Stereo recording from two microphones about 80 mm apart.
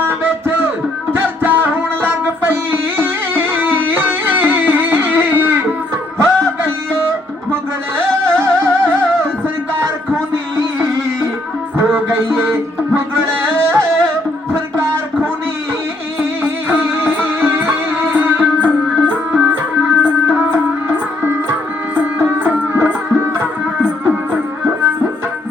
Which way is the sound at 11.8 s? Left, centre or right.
Right.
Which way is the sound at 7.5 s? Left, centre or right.
Right.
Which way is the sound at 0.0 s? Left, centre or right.
Right.